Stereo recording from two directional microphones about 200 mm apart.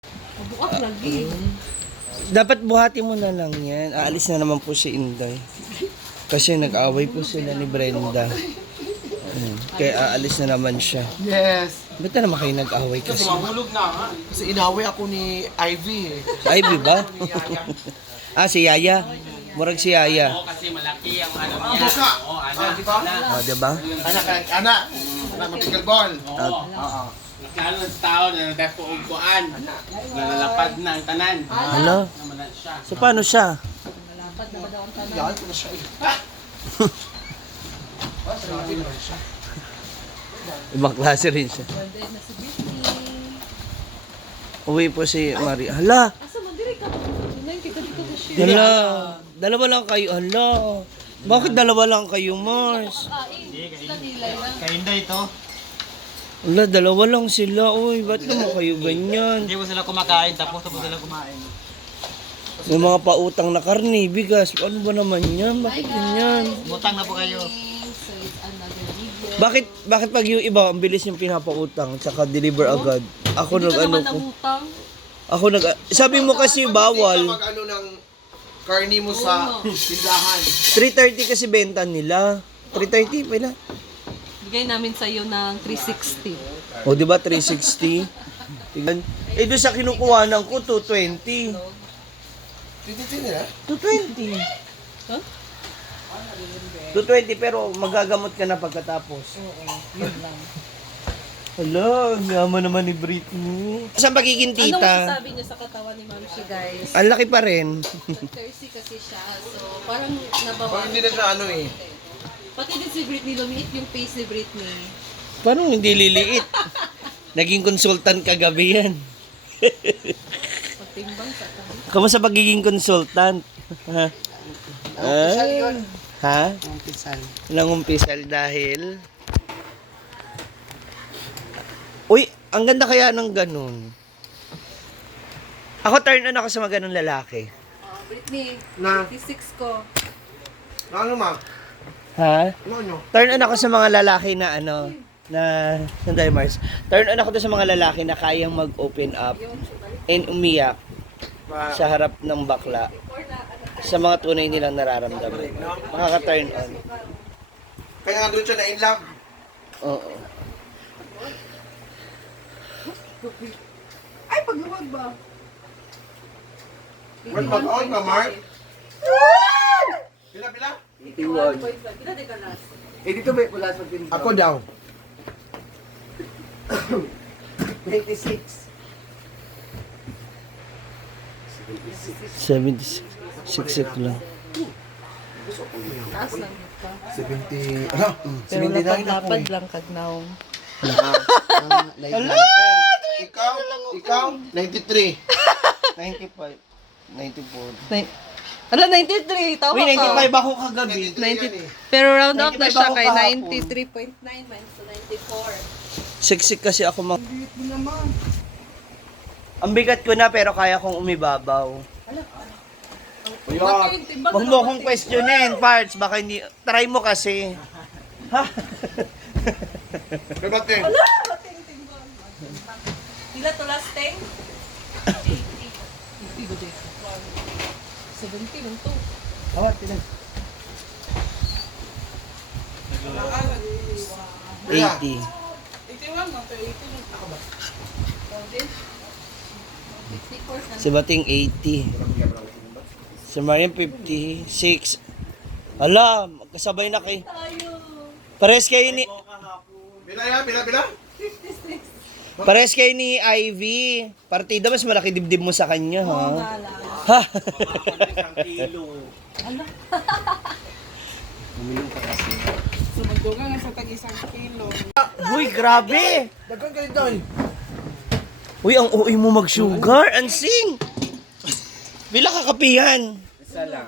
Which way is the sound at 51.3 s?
60° right (ahead or behind).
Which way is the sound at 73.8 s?
10° left (ahead or behind).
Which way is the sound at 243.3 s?
35° right (ahead or behind).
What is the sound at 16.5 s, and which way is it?
Speech, 50° right (ahead or behind).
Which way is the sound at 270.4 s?
20° right (ahead or behind).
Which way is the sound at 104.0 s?
40° right (ahead or behind).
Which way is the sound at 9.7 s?
60° right (ahead or behind).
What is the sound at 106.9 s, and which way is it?
Speech, 60° right (ahead or behind).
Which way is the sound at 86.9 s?
20° right (ahead or behind).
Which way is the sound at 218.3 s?
5° left (ahead or behind).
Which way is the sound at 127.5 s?
35° right (ahead or behind).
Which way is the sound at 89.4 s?
20° right (ahead or behind).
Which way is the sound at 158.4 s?
35° left (ahead or behind).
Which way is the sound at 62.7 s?
35° right (ahead or behind).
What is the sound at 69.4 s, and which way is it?
A man's voice, 50° right (ahead or behind).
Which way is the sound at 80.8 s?
20° right (ahead or behind).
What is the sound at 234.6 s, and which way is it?
Speech, 35° right (ahead or behind).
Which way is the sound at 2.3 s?
60° right (ahead or behind).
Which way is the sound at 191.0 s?
5° right (ahead or behind).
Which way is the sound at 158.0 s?
15° left (ahead or behind).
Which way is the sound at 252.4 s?
45° right (ahead or behind).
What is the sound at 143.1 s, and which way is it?
Speech, 15° right (ahead or behind).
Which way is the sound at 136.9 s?
Centre (ahead or behind).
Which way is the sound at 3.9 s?
35° right (ahead or behind).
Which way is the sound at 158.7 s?
20° left (ahead or behind).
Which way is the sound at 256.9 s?
30° right (ahead or behind).